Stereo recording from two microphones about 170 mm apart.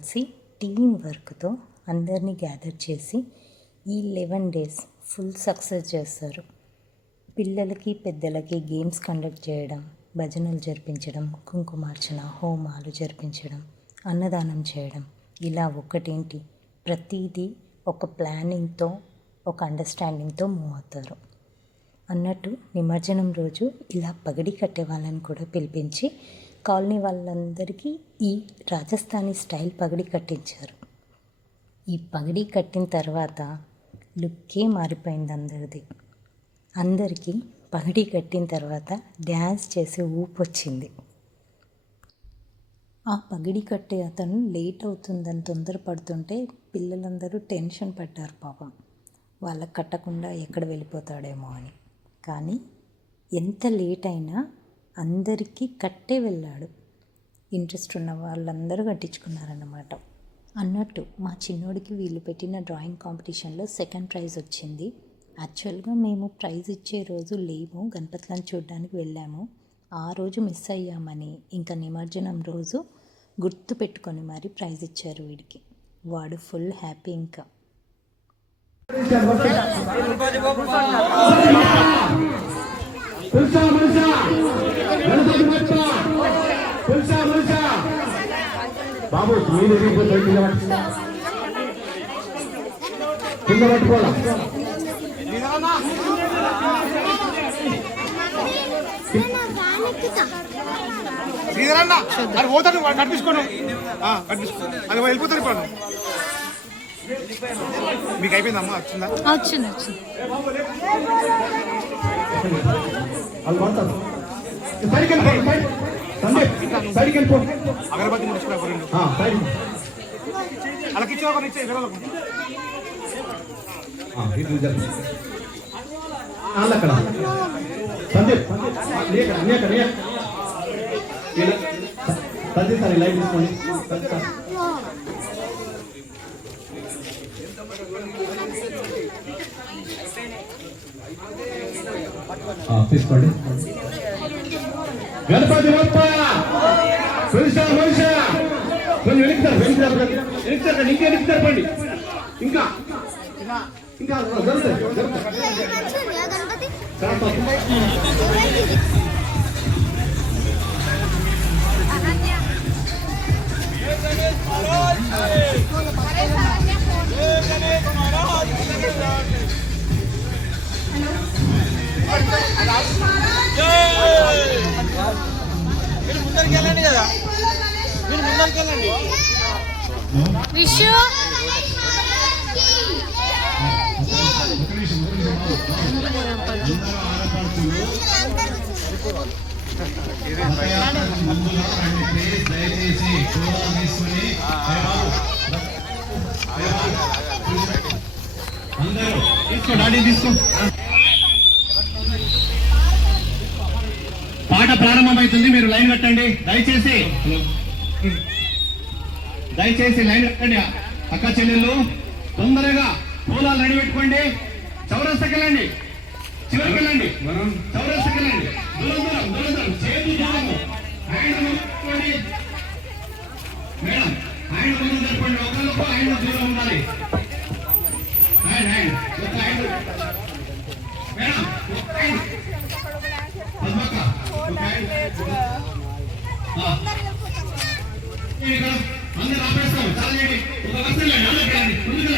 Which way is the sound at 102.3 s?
15° right (ahead or behind).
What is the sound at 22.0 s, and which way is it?
A woman's voice, 20° left (ahead or behind).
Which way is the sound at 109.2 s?
10° left (ahead or behind).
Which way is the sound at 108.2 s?
10° right (ahead or behind).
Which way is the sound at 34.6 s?
20° left (ahead or behind).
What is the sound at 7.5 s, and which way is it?
A woman's voice, 20° left (ahead or behind).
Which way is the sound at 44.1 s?
25° left (ahead or behind).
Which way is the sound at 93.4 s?
Centre (ahead or behind).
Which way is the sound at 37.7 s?
20° left (ahead or behind).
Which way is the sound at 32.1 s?
20° left (ahead or behind).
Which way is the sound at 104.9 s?
10° right (ahead or behind).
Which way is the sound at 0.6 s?
20° left (ahead or behind).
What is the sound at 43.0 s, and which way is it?
A woman's voice, 25° left (ahead or behind).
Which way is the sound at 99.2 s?
25° left (ahead or behind).